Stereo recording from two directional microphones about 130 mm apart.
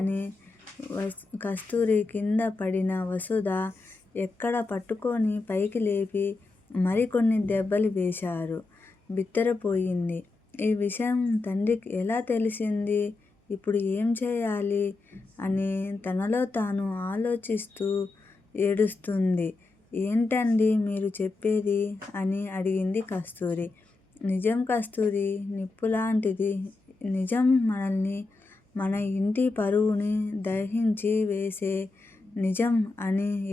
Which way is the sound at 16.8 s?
15° left (ahead or behind).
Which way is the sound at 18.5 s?
15° left (ahead or behind).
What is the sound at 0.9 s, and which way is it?
Speech, 15° left (ahead or behind).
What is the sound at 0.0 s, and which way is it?
Dog, 15° left (ahead or behind).